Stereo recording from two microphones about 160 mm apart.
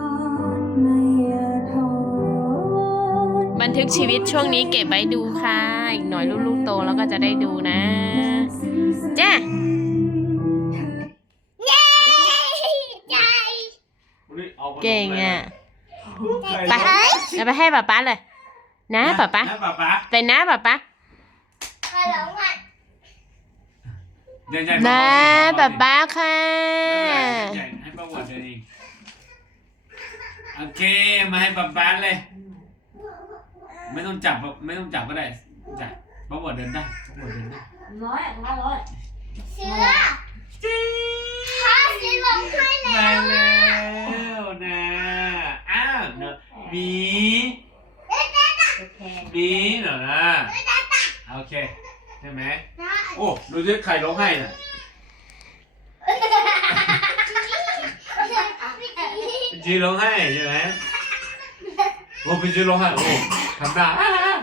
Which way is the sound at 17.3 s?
Centre (ahead or behind).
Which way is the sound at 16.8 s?
20° right (ahead or behind).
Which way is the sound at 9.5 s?
20° right (ahead or behind).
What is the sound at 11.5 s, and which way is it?
Child singing, 35° right (ahead or behind).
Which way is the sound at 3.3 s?
35° left (ahead or behind).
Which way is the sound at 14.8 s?
5° right (ahead or behind).